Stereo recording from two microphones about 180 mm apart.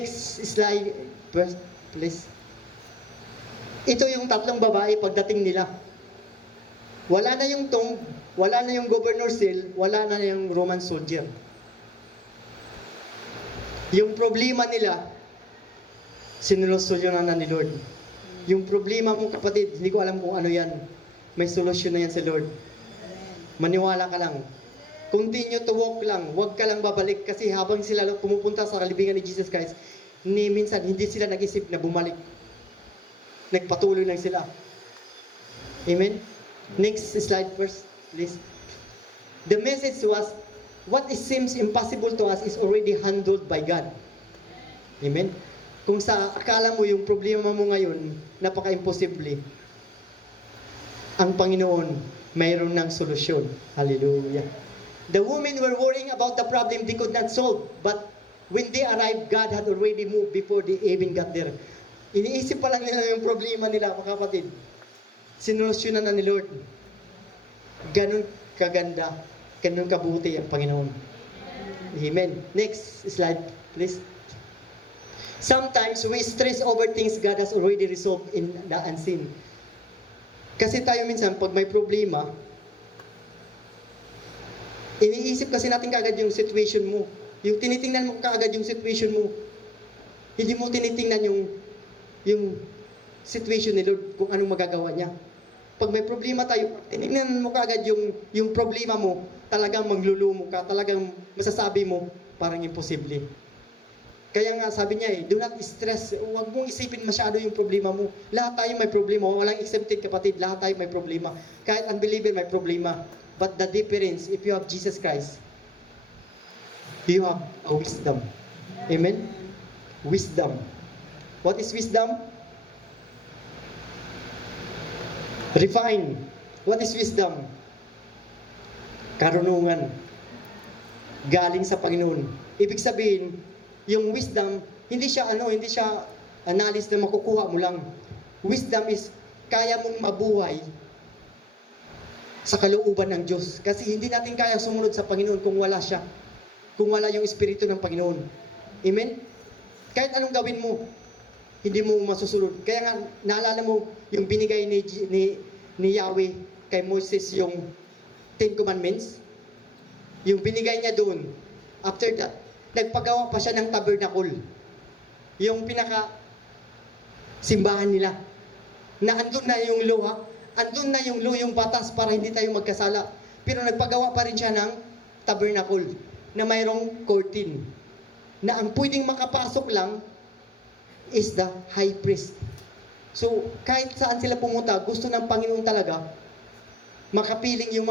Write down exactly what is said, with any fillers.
Next slide, please. Ito yung tatlong babae pagdating nila. Wala na yung tomb, wala na yung governor seal, wala na yung Roman soldier. Yung problema nila, sinulusyon na ni Lord. Yung problema mo kapatid, hindi ko alam kung ano yan. May solusyon na yan si Lord. Maniwala ka lang. Continue to walk lang. Huwag ka lang babalik kasi habang sila pumupunta sa kalibingan ni Jesus Christ, ni minsan hindi sila nag-isip na bumalik. Nagpatuloy lang sila. Amen? Next slide first, please. The message was, what it seems impossible to us is already handled by God. Amen? Kung sa akala mo yung problema mo ngayon, napaka-imposible, ang Panginoon, mayroon ng solusyon. Hallelujah. The women were worrying about the problem they could not solve, but when they arrived, God had already moved before they even got there. Iniisip pa lang nila yung problema nila, mga kapatid. Sinulusyonan na ni Lord. Ganun kaganda, ganun kabuti ang Panginoon. Amen. Next slide, please. Sometimes we stress over things God has already resolved in the unseen. Kasi tayo minsan, pag may problema, iniisip kasi natin kaagad yung situation mo. Yung tinitingnan mo kaagad yung situation mo. Hindi mo tinitingnan yung yung situation ni Lord, kung anong magagawa niya. Pag may problema tayo, tinignan mo kaagad yung, yung problema mo, talagang maglulumo ka, talagang masasabi mo, parang imposible. Kaya nga sabi niya eh, do not stress, huwag mong isipin masyado yung problema mo. Lahat tayo may problema, walang exempted kapatid, lahat tayo may problema. Kahit unbeliever may problema. But the difference, if you have Jesus Christ, you have a wisdom. Amen? Wisdom. What is wisdom? Refine. What is wisdom? Karunungan. Galing sa Panginoon. Ibig sabihin, yung wisdom, hindi siya ano, hindi siya analysis na makukuha mo lang. Wisdom is kaya mong mabuhay sa kalooban ng Diyos. Kasi hindi natin kaya sumunod sa Panginoon kung wala siya. Kung wala yung Espiritu ng Panginoon. Amen? Kahit anong gawin mo, hindi mo masusunod. Kaya nga, naalala mo yung binigay ni, ni, ni Yahweh kay Moses yung Ten Commandments? Yung binigay niya doon. After that, nagpagawa pa siya ng tabernacle. Yung pinaka simbahan nila. Na andun na yung law, andun na yung law, yung batas para hindi tayo magkasala. Pero nagpagawa pa rin siya ng tabernacle na mayroong curtain. Na ang pwedeng makapasok lang is the high priest. So, kahit saan sila pumunta, gusto ng Panginoon talaga makapiling yung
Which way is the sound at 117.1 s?
45° right (ahead or behind).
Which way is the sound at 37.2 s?
45° right (ahead or behind).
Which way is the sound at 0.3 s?
45° right (ahead or behind).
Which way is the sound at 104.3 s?
45° right (ahead or behind).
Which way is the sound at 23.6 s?
45° right (ahead or behind).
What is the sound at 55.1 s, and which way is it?
A man's voice, 45° right (ahead or behind).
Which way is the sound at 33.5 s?
45° right (ahead or behind).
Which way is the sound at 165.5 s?
45° right (ahead or behind).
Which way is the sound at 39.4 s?
45° right (ahead or behind).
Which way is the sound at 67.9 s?
45° right (ahead or behind).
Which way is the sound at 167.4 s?
45° right (ahead or behind).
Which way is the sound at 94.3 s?
45° right (ahead or behind).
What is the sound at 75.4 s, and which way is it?
A man's voice, 45° right (ahead or behind).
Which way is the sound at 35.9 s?
45° right (ahead or behind).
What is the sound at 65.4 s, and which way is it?
A man's voice, 45° right (ahead or behind).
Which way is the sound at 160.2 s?
45° right (ahead or behind).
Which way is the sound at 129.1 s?
45° right (ahead or behind).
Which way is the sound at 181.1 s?
45° right (ahead or behind).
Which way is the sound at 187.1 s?
45° right (ahead or behind).